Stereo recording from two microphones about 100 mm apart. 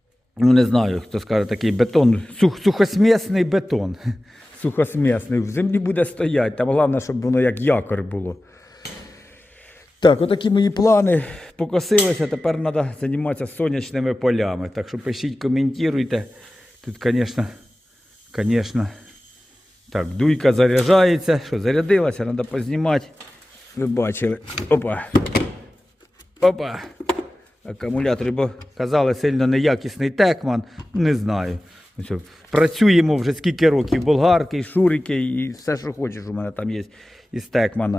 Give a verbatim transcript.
ну не знаю, хто скаже, такий бетон, сух, сухосмісний бетон. Сухосмісний. В землі буде стояти. Там головне, щоб воно як якор було. Так, отакі мої плани. Покосилися, тепер треба займатися сонячними полями. Так що пишіть, коментуйте. Тут, звісно, звісно, так, дуйка заряджається. Що, зарядилася, треба познімати. Ви бачили. Опа. Опа. Акумулятор, бо казали, сильно неякісний Текман. Не знаю. Ось, працюємо вже скільки років. Болгарки, шурики і все, що хочеш у мене там є із Текмана.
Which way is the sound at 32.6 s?
5° right (ahead or behind).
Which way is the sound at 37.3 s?
Centre (ahead or behind).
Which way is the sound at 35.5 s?
35° left (ahead or behind).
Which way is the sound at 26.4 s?
Centre (ahead or behind).